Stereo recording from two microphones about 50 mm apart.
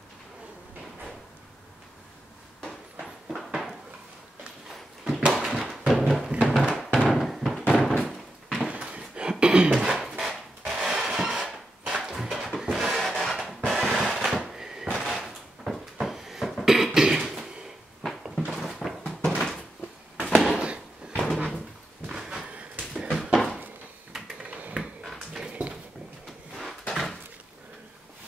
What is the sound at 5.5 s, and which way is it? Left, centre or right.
Music, centre.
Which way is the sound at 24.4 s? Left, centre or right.
Right.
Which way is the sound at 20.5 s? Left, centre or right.
Centre.